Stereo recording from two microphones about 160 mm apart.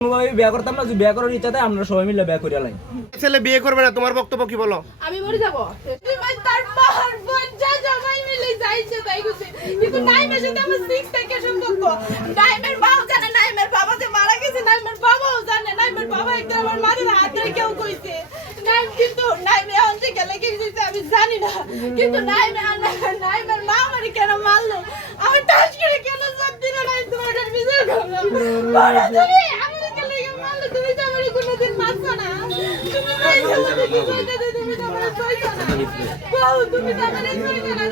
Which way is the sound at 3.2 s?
10° right (ahead or behind).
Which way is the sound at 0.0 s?
35° left (ahead or behind).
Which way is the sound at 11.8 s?
50° left (ahead or behind).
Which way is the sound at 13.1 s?
75° left (ahead or behind).